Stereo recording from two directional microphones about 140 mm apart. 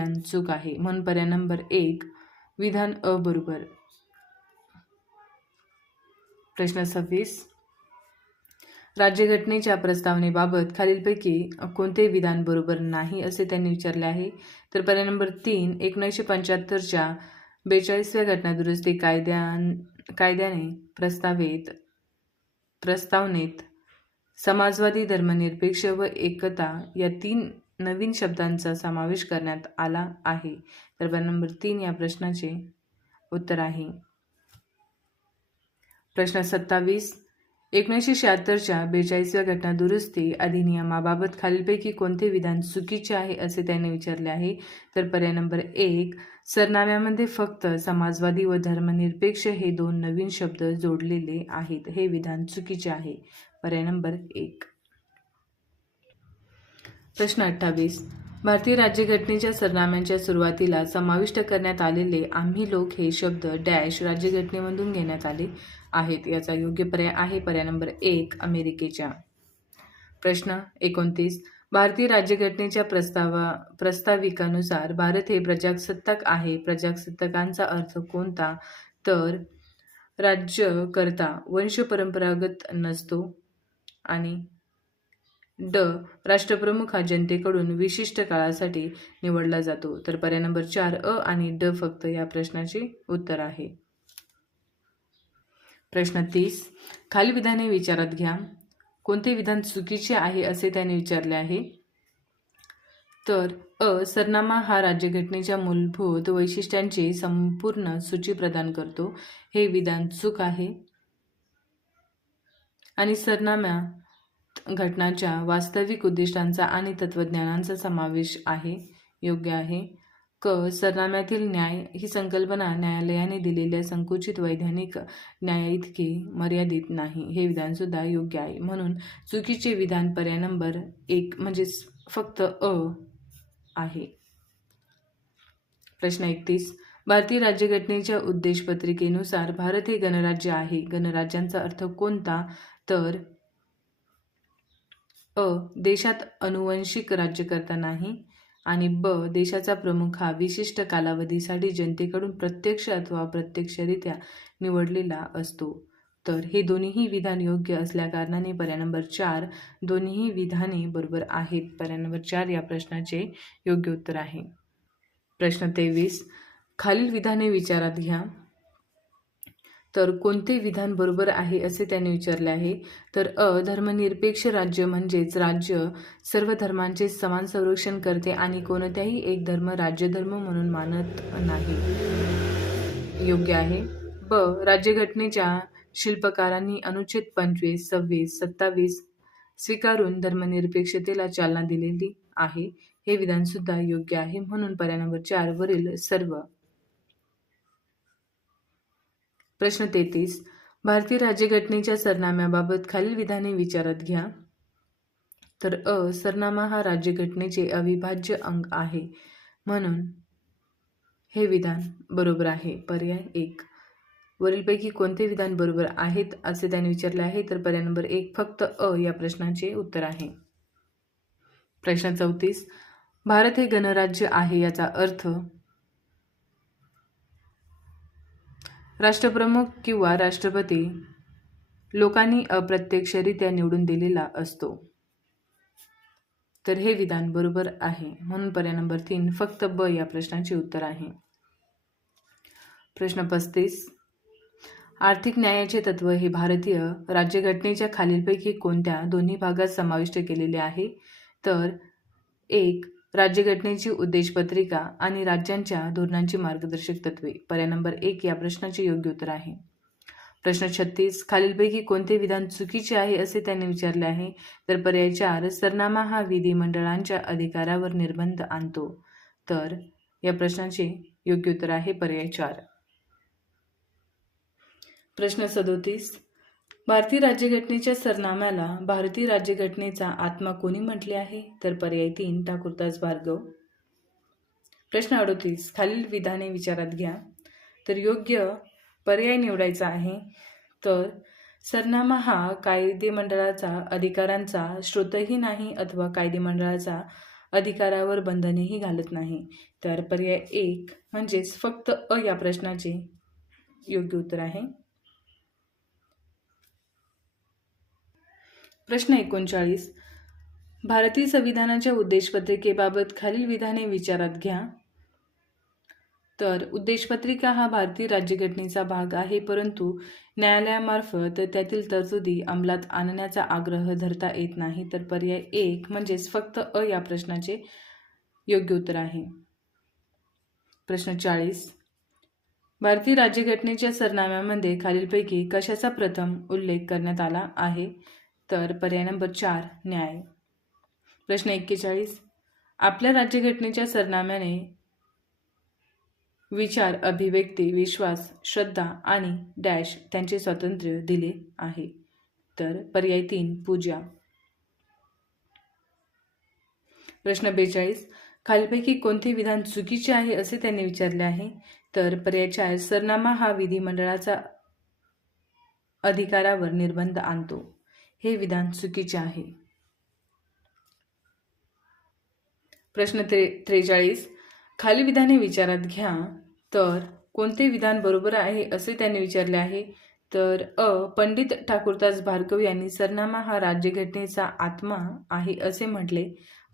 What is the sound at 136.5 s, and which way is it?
Speech, 35° left (ahead or behind).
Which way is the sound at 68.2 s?
30° left (ahead or behind).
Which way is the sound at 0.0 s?
35° left (ahead or behind).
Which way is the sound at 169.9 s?
30° left (ahead or behind).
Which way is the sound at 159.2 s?
25° left (ahead or behind).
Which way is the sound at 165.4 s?
15° left (ahead or behind).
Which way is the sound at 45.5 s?
25° left (ahead or behind).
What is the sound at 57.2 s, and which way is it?
A woman's voice, 35° left (ahead or behind).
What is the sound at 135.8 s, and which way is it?
Speech, 25° left (ahead or behind).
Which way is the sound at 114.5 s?
35° left (ahead or behind).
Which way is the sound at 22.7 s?
25° left (ahead or behind).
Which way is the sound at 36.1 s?
25° left (ahead or behind).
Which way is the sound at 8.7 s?
25° left (ahead or behind).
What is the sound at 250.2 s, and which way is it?
Speech, 25° left (ahead or behind).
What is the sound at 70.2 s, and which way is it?
Speech, 25° left (ahead or behind).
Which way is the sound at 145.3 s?
35° left (ahead or behind).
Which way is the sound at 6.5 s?
20° left (ahead or behind).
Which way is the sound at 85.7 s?
30° left (ahead or behind).